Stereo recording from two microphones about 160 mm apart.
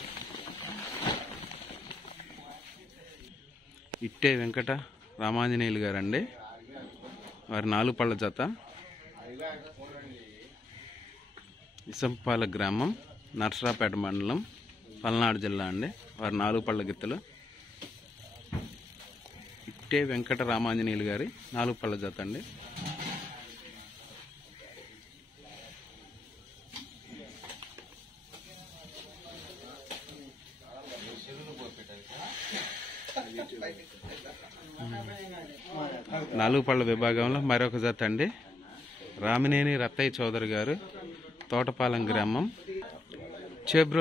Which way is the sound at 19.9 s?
5° left (ahead or behind).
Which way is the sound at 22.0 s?
10° left (ahead or behind).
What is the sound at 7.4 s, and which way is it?
A man's voice, centre (ahead or behind).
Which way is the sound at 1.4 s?
40° left (ahead or behind).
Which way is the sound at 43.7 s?
Centre (ahead or behind).